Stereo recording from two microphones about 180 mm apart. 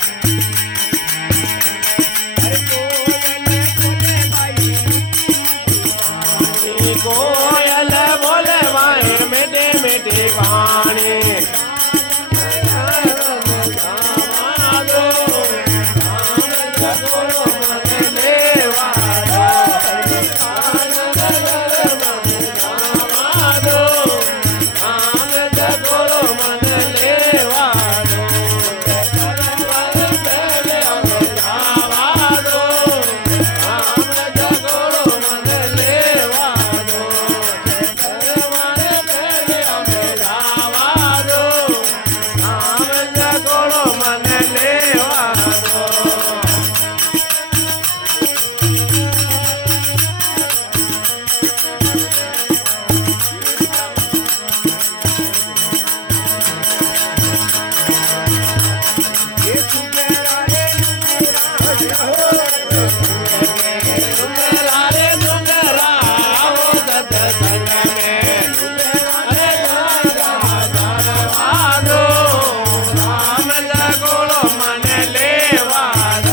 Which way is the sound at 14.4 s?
30° left (ahead or behind).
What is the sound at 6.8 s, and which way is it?
Music, 25° left (ahead or behind).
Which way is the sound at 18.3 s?
20° left (ahead or behind).